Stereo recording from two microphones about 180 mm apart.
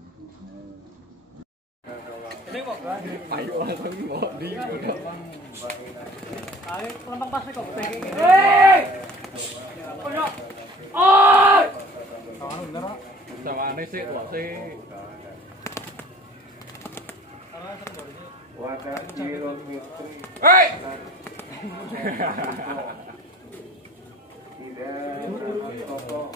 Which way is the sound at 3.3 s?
60° right (ahead or behind).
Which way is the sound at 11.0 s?
10° right (ahead or behind).